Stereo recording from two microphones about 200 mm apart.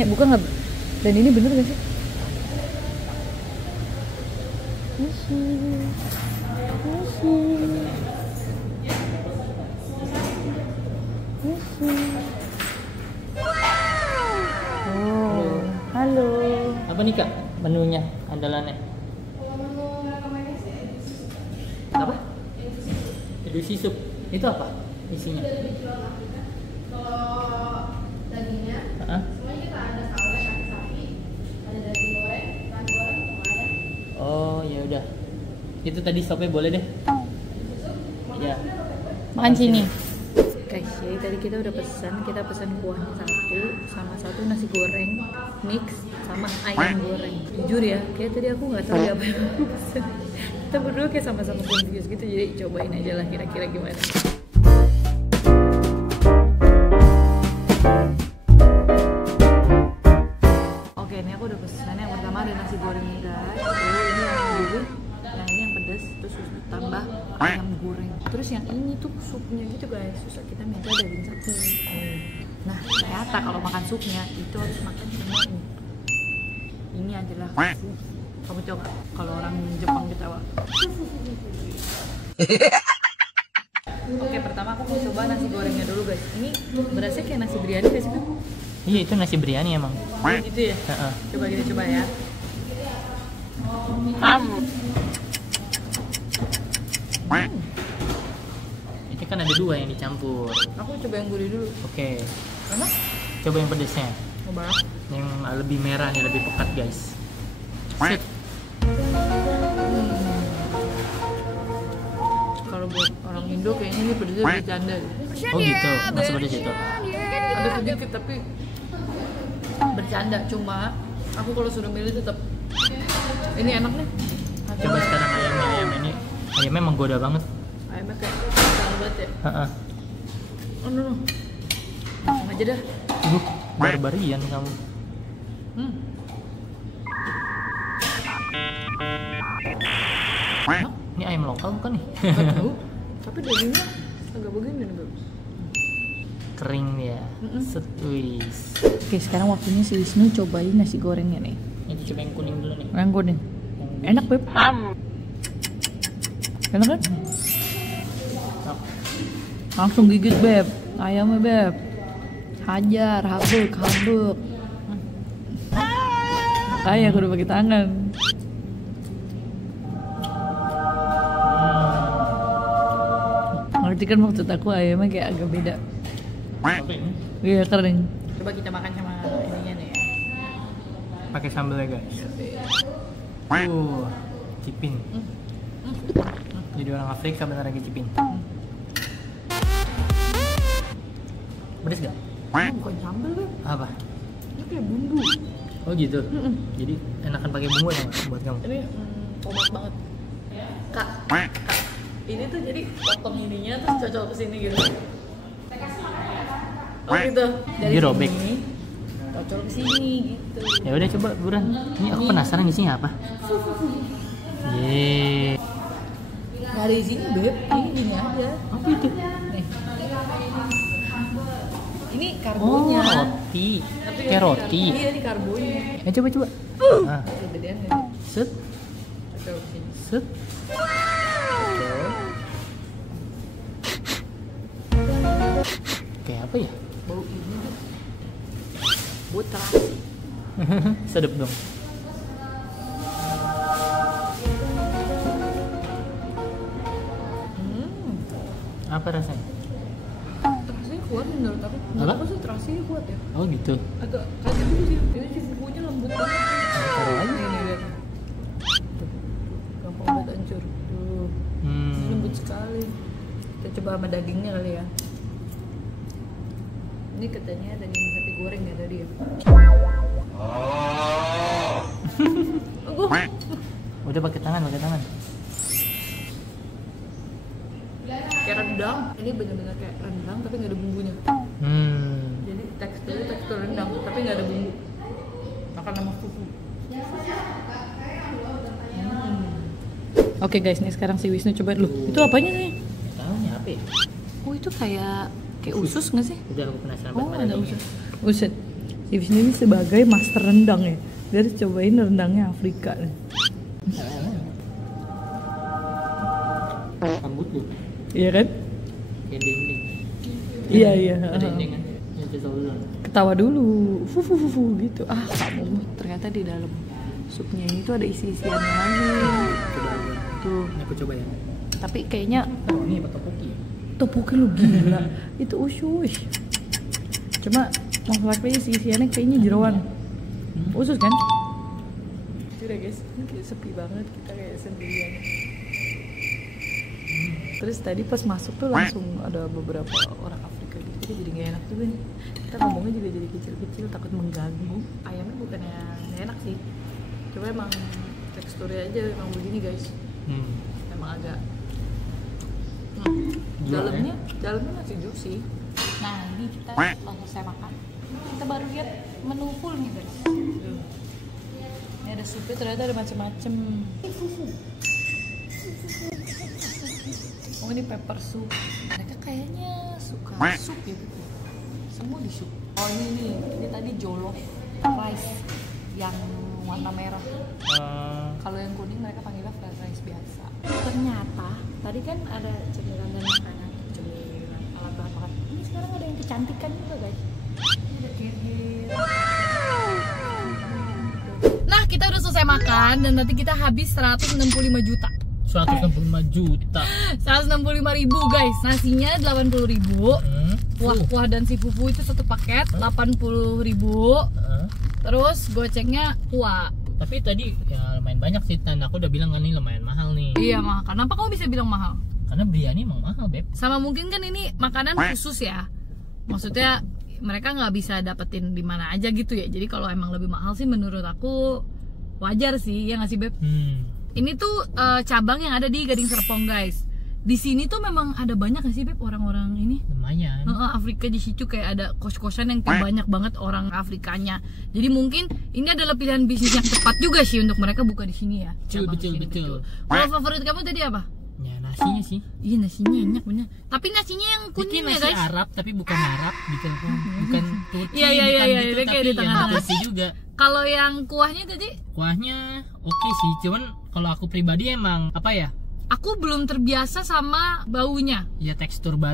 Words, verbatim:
Buka nggak? Dan ini bener gak sih? Oh, halo. Apa nih Kak menunya, andalannya? Apa? Edusi sup. Itu apa isinya? Kalau dagingnya, uh-huh. semuanya kita ada saus kaki sapi, ada daging goreng, ikan goreng, semua ada. Oh ya udah. Itu tadi sopnya boleh deh. Ya. Makan sini. Guys, jadi tadi kita udah pesan, kita pesan kuahnya satu, sama satu nasi goreng mix, sama ayam goreng. Jujur ya, kayak tadi aku nggak tahu apa yang aku pesan. Kita berdua kayak sama-sama confused gitu, jadi cobain aja lah kira-kira gimana. Oke, ini aku udah pesan. Yang pertama ada nasi goreng merah, ini yang gurih, yang ini yang pedas, terus tambah ayam goreng. Terus yang ini tuh supnya gitu guys, susah kita minta daging sapi. Nah ternyata kalau makan supnya itu harus makan semua ini. Ini adalah fufu. Kamu coba kalau orang Jepang ketawa. Oke, pertama aku mau coba nasi gorengnya dulu guys. Ini berasnya kayak nasi biryani guys kan? Iya, itu nasi biryani emang. Oh, gitu ya? Uh-uh. Coba kita coba ya. Hmm. Ini kan ada dua yang dicampur. Aku coba yang gurih dulu. Oke. Mana? Coba yang pedesnya. Coba. Yang lebih merah nih, lebih pekat guys. Set. Hmm. Kalau buat orang Indo kayaknya ini pedesnya bercanda. Oh gitu, masih pedes itu. Ada sedikit tapi bercanda. Cuma aku kalau sudah milih tetap ini enak nih. Coba sekarang ayamnya, ayam ini ayamnya menggoda banget. Ayamnya kayak banget ya. Heeh. Oh no no. Langsung aja dah. Duh, barbarian kamu. Hmm. Hah? Ini ayam lokal bukan nih? Gak tahu. Tapi dagingnya agak begini nih bagus. Kering ya. Setuis. Oke, sekarang waktunya si Wisnu cobain nasi gorengnya nih. Ini coba yang kuning dulu nih. Yang kuning. Yang enak beb. Enak kan? Langsung gigit beb. Ayamnya beb. Hajar, habuk, habuk. Makanya aku udah pakai tangan. Ngerti kan maksud aku, ayamnya kayak agak beda. Iya, kering. Coba kita makan sama ininya nih. Pakai sambelnya guys. Uh, cipin. Jadi orang Afrika benar lagi cipin. Pedes gak? Oh, bukan sambal kan? Apa? Ini kayak bumbu. Oh gitu? Mm-mm. Jadi enakan pakai bumbu ya buat kamu? Ini mm, tomat banget. Kak, kak, ini tuh jadi potong ininya terus cocok ke sini gitu. Oh gitu. Dari robek. Sini cocok ke sini gitu. Ya udah coba buruan. Ini aku penasaran isinya apa? Yeay. Gak ada isinya beb, ini gini aja. Apa itu? Nih. Ini karbonya. Oh, roti. Kayak roti. Iya, ini karbonya. Ya coba coba. Uh. Ah. Gedean gak? Set. Set. Kayak apa ya? Bau ini tuh. Bau terasi. Sedap dong. Hmm. Apa rasanya? Terasanya kuat menurut aku. Menurut aku sih terasanya kuat ya. Oh gitu. Agak kaget dulu sih. Ini sih bumbunya lembut banget. Taruh aja. Ini lihat. Tuh. Gampang banget hancur. Tuh. Hmm. Lembut sekali. Kita coba sama dagingnya kali ya. Ini katanya daging sapi goreng ya tadi ya. Oh. Udah pakai tangan, pakai tangan. Kayak rendang, ini benar-benar kayak rendang tapi nggak ada bumbunya. Hmm. Jadi teksturnya tekstur rendang tapi nggak ada bumbu. Makan sama fufu. Hmm. Oke okay guys, nih sekarang si Wisnu coba dulu. Itu apanya nih? Tahu nih apa? Oh itu kayak kayak usus nggak sih? Udah aku penasaran. Oh ada usus. Usus. Si Wisnu ini sebagai master rendang ya. Dia harus cobain rendangnya Afrika nih. Rambut lu. Iya kan? Kayak dinding. Iya iya. Ada dinding kan? Ketawa dulu, fufu fufu gitu. Ah kamu ternyata di dalam supnya ini tuh ada isi-isian lagi. Coba tuh. Ini aku coba ya. Tapi kayaknya. Oh ini apa topoki ya? Topoki lu gila. Itu usus. Cuma masalahnya isi-isiannya kayaknya jeroan. Hmm? Usus kan? Udah guys, ini kayak sepi banget kita kayak sendirian. Terus tadi pas masuk tuh langsung ada beberapa orang Afrika gitu, kita jadi gak enak juga nih. Kita ngomongnya juga jadi kecil-kecil, takut mengganggu. Ayamnya bukannya gak enak sih, coba emang teksturnya aja emang begini guys. Hmm. Emang agak hmm. dalamnya, dalamnya masih juicy. Nah ini kita langsung saya makan. Kita baru lihat menu fullnya guys. Hmm. Ini ada supnya, ternyata ada macam-macam. Oh ini pepper soup. Mereka kayaknya suka sup ya gitu. Semua di sup. Oh ini nih, ini tadi jollof rice yang warna merah. Uh. Kalau yang kuning mereka panggilnya fried rice biasa. Ternyata tadi kan ada cemilan dan makanan, cemilan alat bahan makan. Ini sekarang ada yang kecantikan juga guys. Ini ada kir-kir. Nah kita udah selesai makan dan nanti kita habis seratus enam puluh lima juta. seratus enam puluh lima juta. seratus enam puluh lima ribu guys. Nasinya delapan puluh ribu. Hmm. Kuah-kuah dan si fufu itu satu paket huh? delapan puluh ribu. Huh? Terus gocengnya kuah. Tapi tadi ya lumayan banyak sih, Tan. Aku udah bilang kan ini lumayan mahal nih. Iya mahal. Kenapa kamu bisa bilang mahal? Karena biryani emang mahal, Beb. Sama mungkin kan ini makanan khusus ya. Maksudnya mereka nggak bisa dapetin di mana aja gitu ya. Jadi kalau emang lebih mahal sih menurut aku wajar sih, ya nggak sih, Beb? Hmm. Ini tuh uh, cabang yang ada di Gading Serpong guys. Di sini tuh memang ada banyak nggak sih Beb orang-orang ini? Lumayan. Uh, Afrika di situ kayak ada kos-kosan yang banyak banget orang Afrikanya. Jadi mungkin ini adalah pilihan bisnis yang tepat juga sih untuk mereka buka di sini ya. Betul betul sini, betul. betul. Kalau favorit kamu tadi apa? Ya nasinya sih. Iya nasinya enak bener. Tapi nasinya yang kuning ya guys. Nasi Arab tapi bukan Arab gitu kan. Bukan Turki. Iya iya iya gitu, iya kayak di tengah-tengah sih juga. Kalau yang kuahnya tadi? Kuahnya oke okay sih, cuman kalau aku pribadi emang apa ya? Aku belum terbiasa sama baunya. Ya tekstur baru.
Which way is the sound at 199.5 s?
Centre (ahead or behind).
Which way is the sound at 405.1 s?
Centre (ahead or behind).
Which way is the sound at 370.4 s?
Centre (ahead or behind).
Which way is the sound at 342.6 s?
Centre (ahead or behind).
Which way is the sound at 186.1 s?
Centre (ahead or behind).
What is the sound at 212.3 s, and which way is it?
A woman's voice, 15° left (ahead or behind).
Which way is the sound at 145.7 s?
Centre (ahead or behind).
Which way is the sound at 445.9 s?
Centre (ahead or behind).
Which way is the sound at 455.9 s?
5° left (ahead or behind).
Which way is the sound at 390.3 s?
Centre (ahead or behind).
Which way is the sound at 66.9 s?
Centre (ahead or behind).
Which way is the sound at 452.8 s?
Centre (ahead or behind).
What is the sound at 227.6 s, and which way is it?
Chopping, centre (ahead or behind).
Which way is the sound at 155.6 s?
Centre (ahead or behind).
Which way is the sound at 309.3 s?
Centre (ahead or behind).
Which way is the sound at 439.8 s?
Centre (ahead or behind).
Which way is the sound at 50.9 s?
5° left (ahead or behind).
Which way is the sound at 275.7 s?
Centre (ahead or behind).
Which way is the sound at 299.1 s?
10° left (ahead or behind).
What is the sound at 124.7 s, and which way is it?
Music, centre (ahead or behind).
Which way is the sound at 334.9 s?
Centre (ahead or behind).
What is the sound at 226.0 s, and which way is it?
A woman's voice, 15° left (ahead or behind).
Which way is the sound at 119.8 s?
10° left (ahead or behind).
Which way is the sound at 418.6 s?
85° left.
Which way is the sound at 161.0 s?
5° right (ahead or behind).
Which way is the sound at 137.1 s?
Centre (ahead or behind).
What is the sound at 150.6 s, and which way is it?
A woman's voice, 15° right (ahead or behind).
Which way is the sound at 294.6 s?
5° right (ahead or behind).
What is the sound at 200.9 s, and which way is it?
A woman's voice, centre (ahead or behind).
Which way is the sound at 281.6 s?
15° left (ahead or behind).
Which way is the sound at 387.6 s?
Centre (ahead or behind).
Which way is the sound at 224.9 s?
Centre (ahead or behind).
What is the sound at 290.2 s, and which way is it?
Speech, 5° right (ahead or behind).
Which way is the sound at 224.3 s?
20° left (ahead or behind).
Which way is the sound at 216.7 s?
20° right (ahead or behind).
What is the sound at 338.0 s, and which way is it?
A woman's voice, 10° right (ahead or behind).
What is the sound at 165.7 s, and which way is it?
Cat, centre (ahead or behind).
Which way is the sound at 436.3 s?
Centre (ahead or behind).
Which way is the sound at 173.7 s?
Centre (ahead or behind).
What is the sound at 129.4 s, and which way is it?
A woman's voice, 5° left (ahead or behind).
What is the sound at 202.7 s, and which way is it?
Speech, centre (ahead or behind).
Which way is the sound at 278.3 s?
Centre (ahead or behind).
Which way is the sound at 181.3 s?
5° left (ahead or behind).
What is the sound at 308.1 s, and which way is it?
Speech, 10° left (ahead or behind).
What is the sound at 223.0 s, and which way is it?
Speech, centre (ahead or behind).